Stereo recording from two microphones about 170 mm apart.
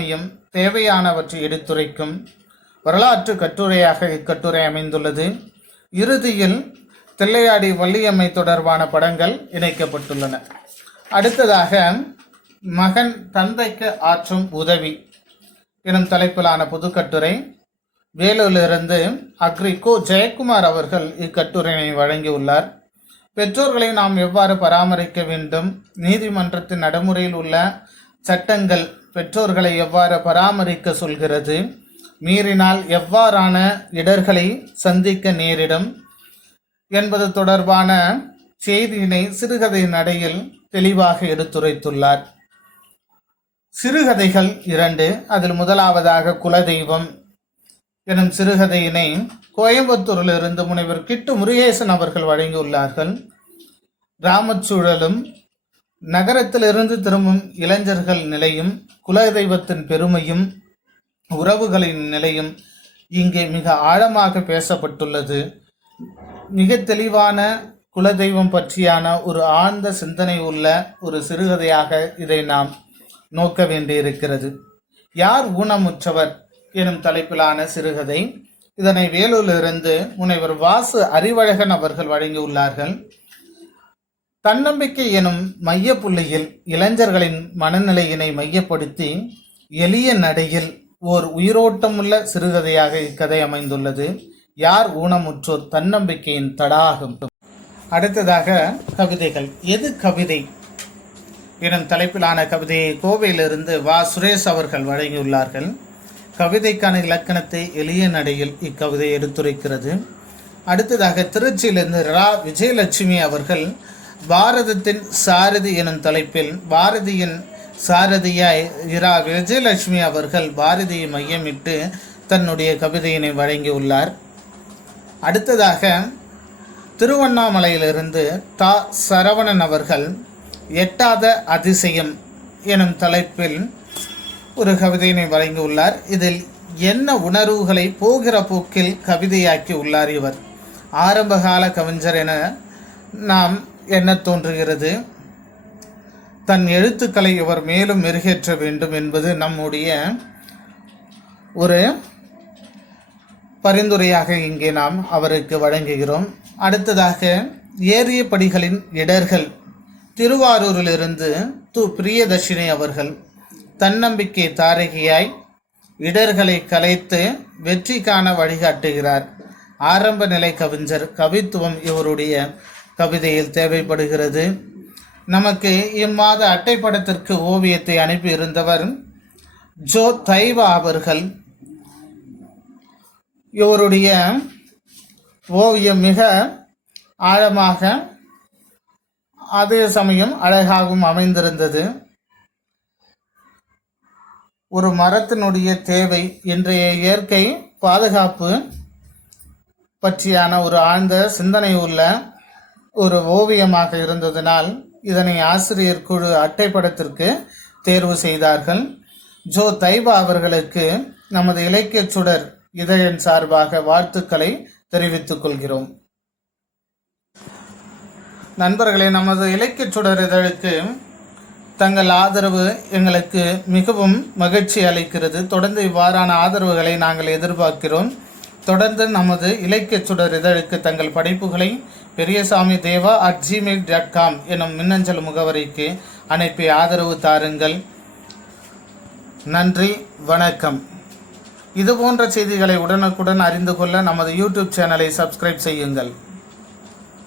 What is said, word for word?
தேவையானவற்றை எடுத்துரைக்கும் வரலாற்று கட்டுரையாக இக்கட்டுரை அமைந்துள்ளது. இறுதியில் தில்லையாடி வள்ளியம்மை தொடர்பான படங்கள் இணைக்கப்பட்டுள்ளன. அடுத்ததாக மகன் தந்தைக்கு ஆற்றும் உதவி எனும் தலைப்பிலான புதுக்கட்டுரை. வேலூரிலிருந்து அக்ரி கோ ஜெயக்குமார் அவர்கள் இக்கட்டுரையை வழங்கியுள்ளார். பெற்றோர்களை நாம் எவ்வாறு பராமரிக்க வேண்டும், நீதிமன்றத்தின் நடைமுறையில் உள்ள சட்டங்கள் பெற்றோர்களை எவ்வாறு பராமரிக்க சொல்கிறது, மீறினால் எவ்வாறான இடர்களை சந்திக்க நேரிடும் என்பது தொடர்பான செய்தியினை சிறுகதை நடையில் தெளிவாக எடுத்துரைத்துள்ளார். சிறுகதைகள் இரண்டு. அதில் முதலாவதாக குலதெய்வம் எனும் சிறுகதையினை கோயம்புத்தூரிலிருந்து முனைவர் கிட்டு முருகேசன் அவர்கள் வழங்கியுள்ளார்கள். கிராமச்சூழலும் நகரத்திலிருந்து திரும்பும் இளைஞர்கள் நிலையும் குலதெய்வத்தின் பெருமையும் உறவுகளின் நிலையும் இங்கே மிக ஆழமாக பேசப்பட்டுள்ளது. மிக தெளிவான குலதெய்வம் பற்றியான ஒரு ஆழ்ந்த சிந்தனை உள்ள ஒரு சிறுகதையாக இதை நாம் நோக்க வேண்டியிருக்கிறது. யார் ஊனமுற்றவர் எனும் தலைப்பிலான சிறுகதை. இதனை வேலூரிலிருந்து முனைவர் வாசு அறிவழகன் அவர்கள் வழங்கியுள்ளார்கள். தன்னம்பிக்கை எனும் மைய புள்ளியில் இளைஞர்களின் மனநிலையினை மையப்படுத்தி எளிய நடையில் ஓர் உயிரோட்டமுள்ள சிறுகதையாக இக்கதை அமைந்துள்ளது. யார் ஊனமுற்றோர் தன்னம்பிக்கையின் தடாகம். அடுத்ததாக கவிதைகள். எது கவிதை எனும் தலைப்பிலான கவிதையை கோவையிலிருந்து வா சுரேஷ் அவர்கள் வழங்கியுள்ளார்கள். கவிதைக்கான இலக்கணத்தை எளிய நடையில் இக்கவிதை எடுத்துரைக்கிறது. அடுத்ததாக திருச்சியிலிருந்து ரா விஜயலட்சுமி அவர்கள் பாரதத்தின் சாரதி எனும் தலைப்பில் பாரதியின் சாரதியாய் இரா விஜயலட்சுமி அவர்கள் பாரதியை மையமிட்டு தன்னுடைய கவிதையினை வழங்கியுள்ளார். அடுத்ததாக திருவண்ணாமலையிலிருந்து தா சரவணன் அவர்கள் எட்டாத அதிசயம் எனும் தலைப்பில் ஒரு கவிதையினை வழங்கியுள்ளார். இதில் என்ன உணர்வுகளை போகிற போக்கில் கவிதையாக்கி உள்ளார் இவர். ஆரம்பகால கவிஞர் என நாம் எண்ண தோன்றுகிறது. தன் எழுத்துக்களை இவர் மேலும் மெருகேற்ற வேண்டும் என்பது நம்முடைய ஒரு பரிந்துரையாக இங்கே நாம் அவருக்கு வழங்குகிறோம். அடுத்ததாக ஏறிய படிகளின் இடர்கள். திருவாரூரிலிருந்து து பிரியதர்ஷினி அவர்கள் தன்னம்பிக்கை தாரகியாய் இடர்களை கலைத்து வெற்றி காண வழிகாட்டுகிறார். ஆரம்ப நிலை கவிஞர் கவித்துவம் இவருடைய கவிதையில் தேவைப்படுகிறது. நமக்கு இம்மாத அட்டைப்படத்திற்கு ஓவியத்தை அனுப்பியிருந்தவர் ஜோ தைவா அவர்கள். இவருடைய ஓவியம் மிக ஆழமாக அதே சமயம் அழகாகவும் அமைந்திருந்தது. ஒரு மரத்தினுடைய தேவை, இன்றைய இயற்கை பாதுகாப்பு பற்றியான ஒரு ஆழ்ந்த சிந்தனை உள்ள ஒரு ஓவியமாக இருந்ததினால் இதனை ஆசிரியர் குழு அட்டைப்படத்திற்கு தேர்வு செய்தார்கள். ஜோ தைவா அவர்களுக்கு நமது இலக்கிய சுடர் இதழின் சார்பாக வாழ்த்துக்களை தெரிவித்துக் கொள்கிறோம். நண்பர்களே, நமது இலக்கிய சுடர் இதழுக்கு தங்கள் ஆதரவு எங்களுக்கு மிகவும் மகிழ்ச்சி அளிக்கிறது. தொடர்ந்து இவ்வாறான ஆதரவுகளை நாங்கள் எதிர்பார்க்கிறோம். தொடர்ந்து நமது இலக்கிய சுடர் இதழுக்கு தங்கள் படைப்புகளை பெரியசாமி தேவா அட் ஜிமெயில் டாட் காம் எனும் மின்னஞ்சல் முகவரிக்கு அனுப்பி ஆதரவு தாருங்கள். நன்றி, வணக்கம். இதுபோன்ற செய்திகளை உடனுக்குடன் அறிந்து கொள்ள நமது யூடியூப் சேனலை சப்ஸ்கிரைப் செய்யுங்கள்.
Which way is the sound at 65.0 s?
20° left (ahead or behind).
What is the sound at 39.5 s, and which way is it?
Speech, 90° left.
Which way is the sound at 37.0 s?
90° left.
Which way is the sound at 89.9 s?
15° left (ahead or behind).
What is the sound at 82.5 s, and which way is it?
Speech, 20° left (ahead or behind).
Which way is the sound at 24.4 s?
90° left.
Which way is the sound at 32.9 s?
90° left.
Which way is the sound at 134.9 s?
15° left (ahead or behind).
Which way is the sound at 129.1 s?
5° right (ahead or behind).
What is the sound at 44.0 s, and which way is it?
Speech, 15° left (ahead or behind).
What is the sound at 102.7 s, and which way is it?
Speech, 55° left (ahead or behind).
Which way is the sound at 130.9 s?
15° left (ahead or behind).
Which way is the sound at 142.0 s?
15° left (ahead or behind).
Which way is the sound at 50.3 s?
20° left (ahead or behind).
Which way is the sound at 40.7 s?
10° left (ahead or behind).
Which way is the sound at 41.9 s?
90° left.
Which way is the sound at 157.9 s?
15° left (ahead or behind).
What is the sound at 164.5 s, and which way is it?
Speech, 20° left (ahead or behind).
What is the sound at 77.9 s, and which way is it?
Speech, 90° left.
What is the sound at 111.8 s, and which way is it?
Speech, 20° left (ahead or behind).